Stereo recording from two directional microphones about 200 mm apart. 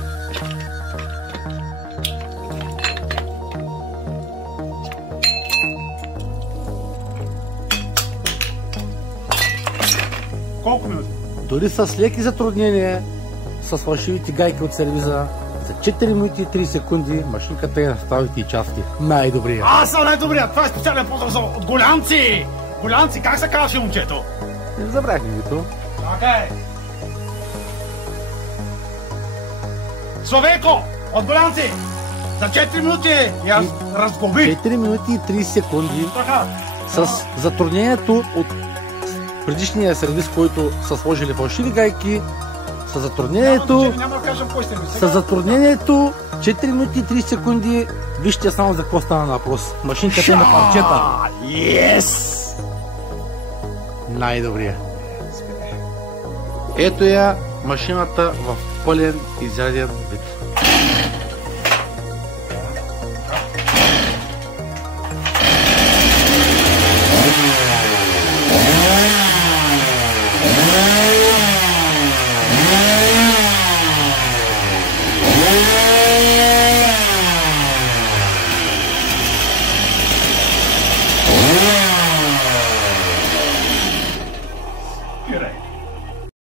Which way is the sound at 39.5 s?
Centre (ahead or behind).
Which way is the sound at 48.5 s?
10° left (ahead or behind).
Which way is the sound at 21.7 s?
20° left (ahead or behind).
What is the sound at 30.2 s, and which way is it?
Speech, 25° left (ahead or behind).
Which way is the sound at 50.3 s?
30° left (ahead or behind).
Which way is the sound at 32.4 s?
20° left (ahead or behind).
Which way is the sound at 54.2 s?
Centre (ahead or behind).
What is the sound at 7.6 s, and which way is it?
Music, 10° left (ahead or behind).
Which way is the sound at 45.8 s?
5° left (ahead or behind).